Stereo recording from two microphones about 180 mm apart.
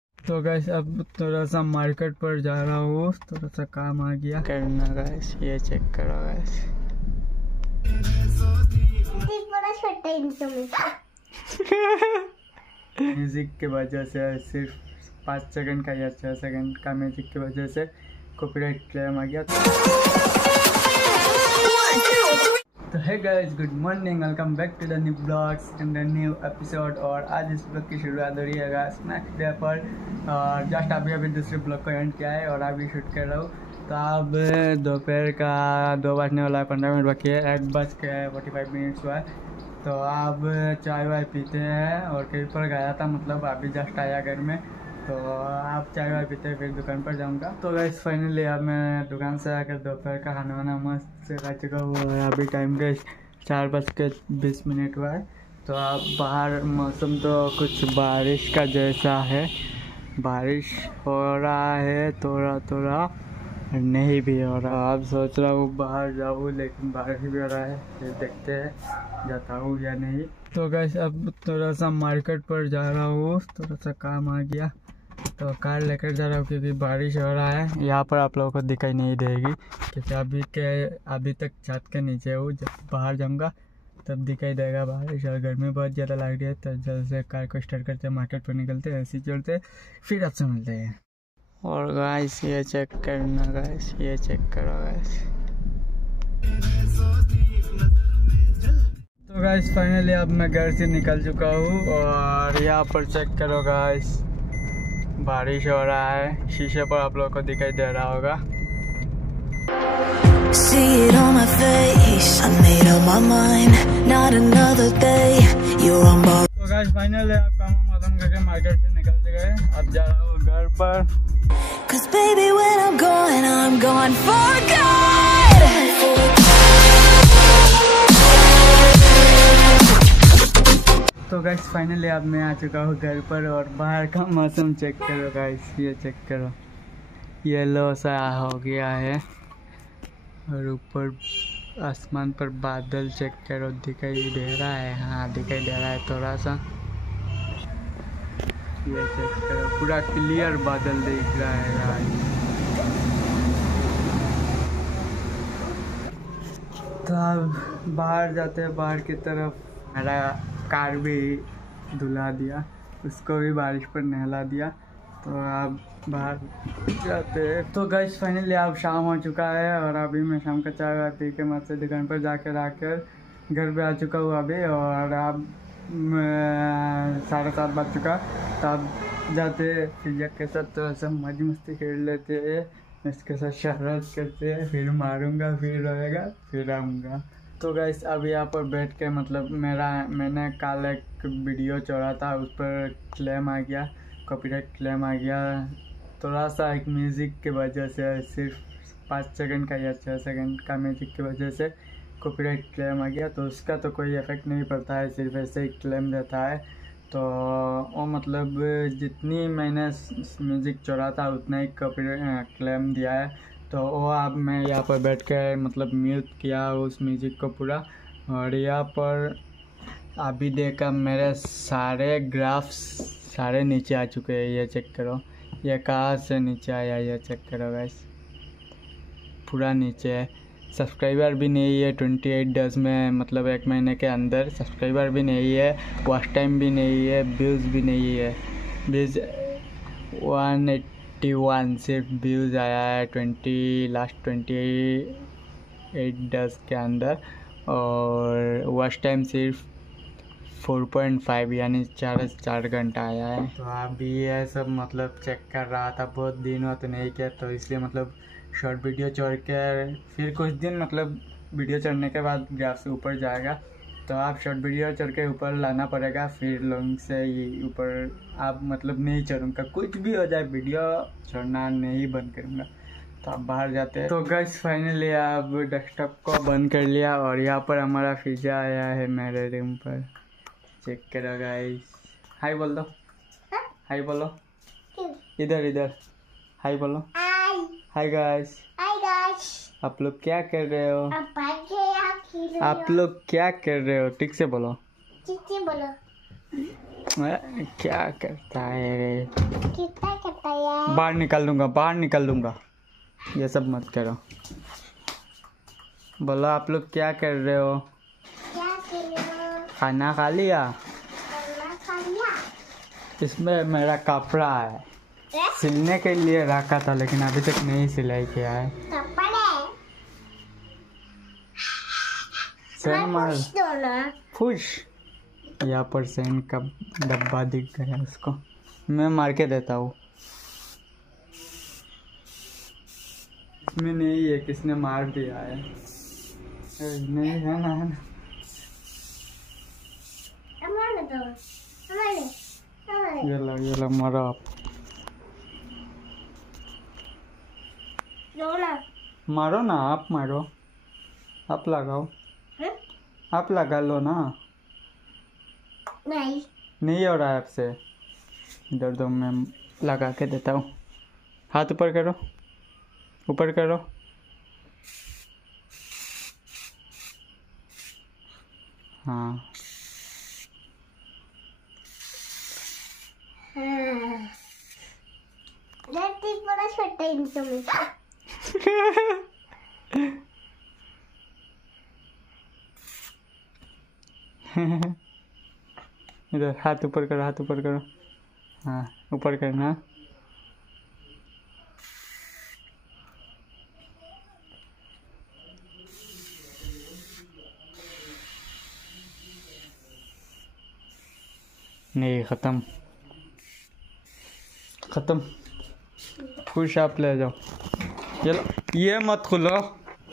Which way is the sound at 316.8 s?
15° right (ahead or behind).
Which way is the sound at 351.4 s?
Centre (ahead or behind).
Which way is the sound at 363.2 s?
Centre (ahead or behind).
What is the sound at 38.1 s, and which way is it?
Mantra, 5° right (ahead or behind).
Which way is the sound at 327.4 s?
15° right (ahead or behind).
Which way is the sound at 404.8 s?
25° left (ahead or behind).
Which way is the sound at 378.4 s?
Centre (ahead or behind).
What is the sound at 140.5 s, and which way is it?
Speech, 5° left (ahead or behind).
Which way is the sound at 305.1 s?
Centre (ahead or behind).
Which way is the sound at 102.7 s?
50° right (ahead or behind).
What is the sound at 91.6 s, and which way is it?
Speech, 5° right (ahead or behind).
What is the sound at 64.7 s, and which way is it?
Speech, 15° right (ahead or behind).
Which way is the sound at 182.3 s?
20° right (ahead or behind).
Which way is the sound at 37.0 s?
65° right (ahead or behind).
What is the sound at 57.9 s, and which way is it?
Speech, 35° right (ahead or behind).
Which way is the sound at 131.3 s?
10° right (ahead or behind).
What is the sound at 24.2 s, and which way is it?
Mantra, 10° right (ahead or behind).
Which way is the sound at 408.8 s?
5° left (ahead or behind).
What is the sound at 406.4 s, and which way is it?
Speech, centre (ahead or behind).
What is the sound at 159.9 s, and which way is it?
Speech, 10° right (ahead or behind).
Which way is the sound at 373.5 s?
55° left (ahead or behind).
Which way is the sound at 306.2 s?
10° right (ahead or behind).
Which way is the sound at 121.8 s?
Centre (ahead or behind).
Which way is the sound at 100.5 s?
10° right (ahead or behind).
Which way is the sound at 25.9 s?
10° right (ahead or behind).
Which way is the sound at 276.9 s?
20° right (ahead or behind).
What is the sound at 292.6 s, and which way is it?
Speech, 15° right (ahead or behind).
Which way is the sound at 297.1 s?
Centre (ahead or behind).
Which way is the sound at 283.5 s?
5° right (ahead or behind).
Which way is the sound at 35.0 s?
10° right (ahead or behind).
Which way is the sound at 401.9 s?
Centre (ahead or behind).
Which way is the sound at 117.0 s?
10° right (ahead or behind).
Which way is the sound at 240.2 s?
5° left (ahead or behind).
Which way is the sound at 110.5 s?
Centre (ahead or behind).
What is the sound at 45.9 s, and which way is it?
Speech, 15° right (ahead or behind).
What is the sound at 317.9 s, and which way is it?
Speech, 5° right (ahead or behind).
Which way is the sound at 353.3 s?
Centre (ahead or behind).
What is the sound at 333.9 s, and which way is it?
Speech, 5° left (ahead or behind).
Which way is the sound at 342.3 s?
40° left (ahead or behind).